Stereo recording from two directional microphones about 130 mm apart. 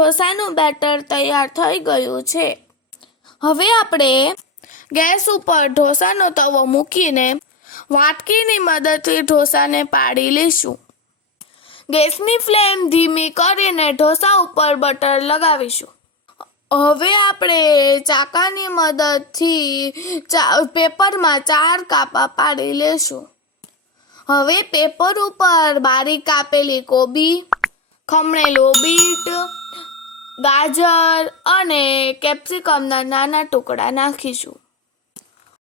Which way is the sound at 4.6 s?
90° left.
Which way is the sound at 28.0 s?
65° left (ahead or behind).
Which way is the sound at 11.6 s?
40° left (ahead or behind).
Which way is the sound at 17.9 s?
30° left (ahead or behind).